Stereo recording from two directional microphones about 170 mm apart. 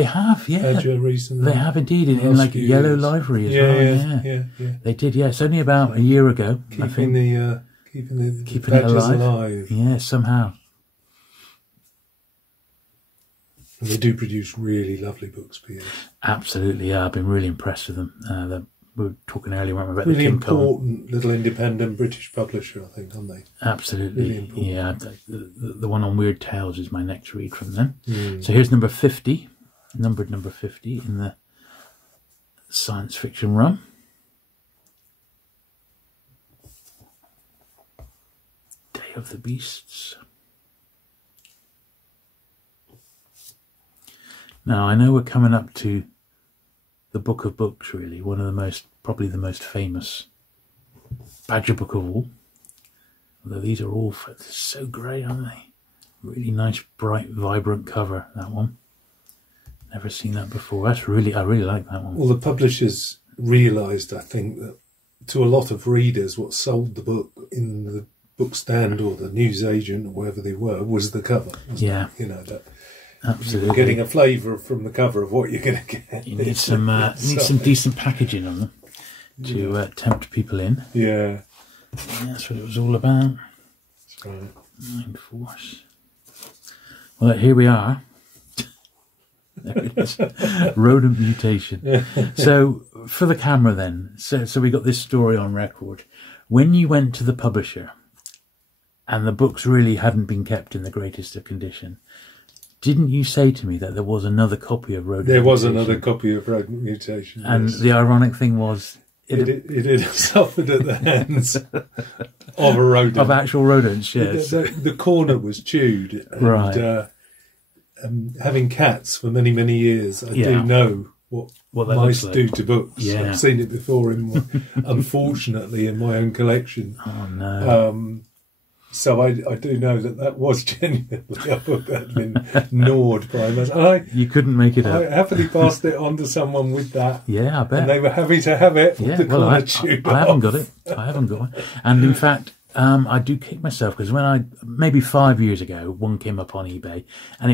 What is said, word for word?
They have, yeah. Badger recently. They have indeed, in, in like a yellow years. livery as yeah, well. Yeah, yeah, yeah, yeah. They did, yeah. It's only about so a year ago, keeping I think. The, uh, keeping the, the keeping badgers it alive. alive. Yeah, somehow. And they do produce really lovely books, P S. Absolutely, yeah. I've been really impressed with them. Uh, the, we were talking earlier about really the Kim important Cole. little independent British publisher, I think, aren't they? Absolutely, really important. Yeah. The, the, the one on Weird Tales is my next read from them. Mm. So here's number fifty, numbered number fifty in the science fiction run. Day of the Beasts. Now, I know we're coming up to the Book of Books, really, one of the most, probably the most famous Badger book of all. Although these are all so great, aren't they? Really nice, bright, vibrant cover, that one. Never seen that before. That's really, I really like that one. Well, the publishers realised, I think, that to a lot of readers, what sold the book in the bookstand or the newsagent or wherever they were was the cover. Yeah. It? You know, that... Absolutely. You're getting a flavour from the cover of what you're going to get. You need some uh, need some decent packaging on them to yeah. uh, tempt people in. Yeah. yeah. That's what it was all about. That's right. Mind Force. Well, here we are. There it is. Rodent mutation. So, for the camera then, so, so we got this story on record. When you went to the publisher and the books really hadn't been kept in the greatest of condition, didn't you say to me that there was another copy of Rodent There was Mutation? another copy of Rodent Mutation. And yes. the ironic thing was... It, it, it, it had suffered at the hands of a rodent. Of actual rodents, yes. The, the, the corner was chewed. And, right. Uh, um, having cats for many, many years, I yeah. do know what, what mice like. do to books. Yeah. I've seen it before, in my, unfortunately, in my own collection. Oh, no. Um, So I, I do know that that was genuinely a book that had been gnawed by us. And I, you couldn't make it up. I happily passed it on to someone with that. Yeah, I bet. And they were happy to have it. Yeah, well, I, I, I haven't got it. I haven't got it. And in fact, um, I do kick myself because when I, maybe five years ago, one came up on eBay and it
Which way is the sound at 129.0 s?
45° right (ahead or behind).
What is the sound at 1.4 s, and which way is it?
Speech, 25° left (ahead or behind).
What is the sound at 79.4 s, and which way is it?
Speech, 30° left (ahead or behind).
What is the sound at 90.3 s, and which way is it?
Speech, 20° left (ahead or behind).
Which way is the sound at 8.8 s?
25° left (ahead or behind).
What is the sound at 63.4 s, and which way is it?
Speech, 45° right (ahead or behind).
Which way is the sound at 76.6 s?
40° left (ahead or behind).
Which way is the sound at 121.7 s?
40° left (ahead or behind).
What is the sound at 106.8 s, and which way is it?
Speech, 50° right (ahead or behind).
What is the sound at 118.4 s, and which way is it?
Speech, 50° right (ahead or behind).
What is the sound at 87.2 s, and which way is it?
Speech, 25° left (ahead or behind).